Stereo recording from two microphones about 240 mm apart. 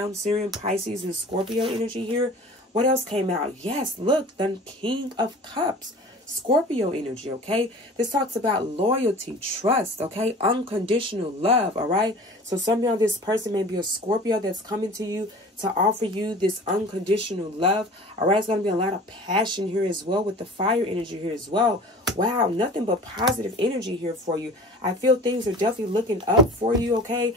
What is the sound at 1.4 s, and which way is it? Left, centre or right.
Speech, right.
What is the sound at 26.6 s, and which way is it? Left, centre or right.
Speech, centre.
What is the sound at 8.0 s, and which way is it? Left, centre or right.
Speech, centre.